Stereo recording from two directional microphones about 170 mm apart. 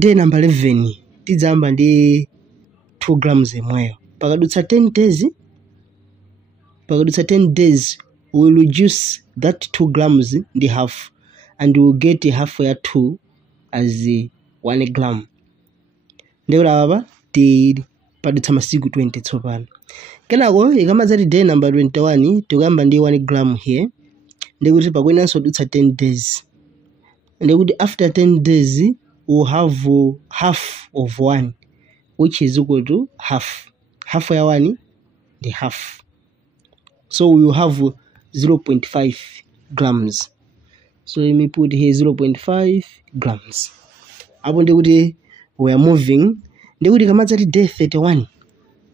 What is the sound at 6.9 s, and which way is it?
Speech, 40° right (ahead or behind).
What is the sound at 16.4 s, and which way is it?
Speech, 35° right (ahead or behind).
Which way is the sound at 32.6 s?
40° right (ahead or behind).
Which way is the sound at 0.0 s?
40° right (ahead or behind).